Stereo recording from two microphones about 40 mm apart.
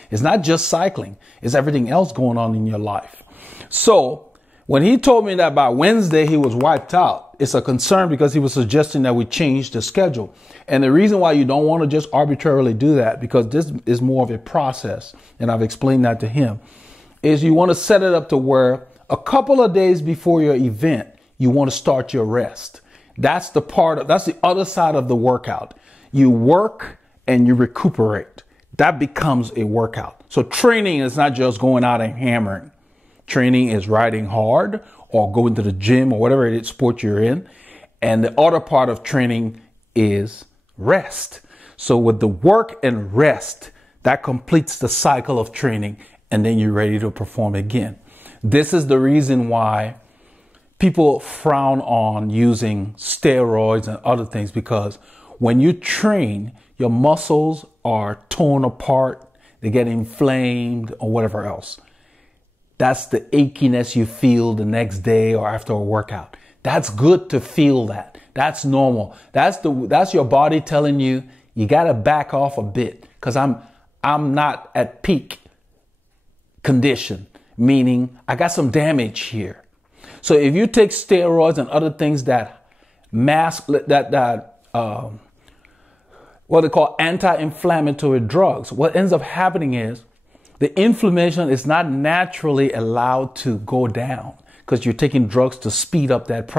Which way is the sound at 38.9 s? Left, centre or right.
Centre.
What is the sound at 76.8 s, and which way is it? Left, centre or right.
Speech, centre.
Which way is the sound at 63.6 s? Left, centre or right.
Centre.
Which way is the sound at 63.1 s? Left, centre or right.
Centre.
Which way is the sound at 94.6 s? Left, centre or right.
Right.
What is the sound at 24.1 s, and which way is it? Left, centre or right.
A man's voice, right.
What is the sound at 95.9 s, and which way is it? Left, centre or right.
Speech, centre.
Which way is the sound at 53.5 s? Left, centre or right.
Right.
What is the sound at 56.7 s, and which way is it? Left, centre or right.
Speech, centre.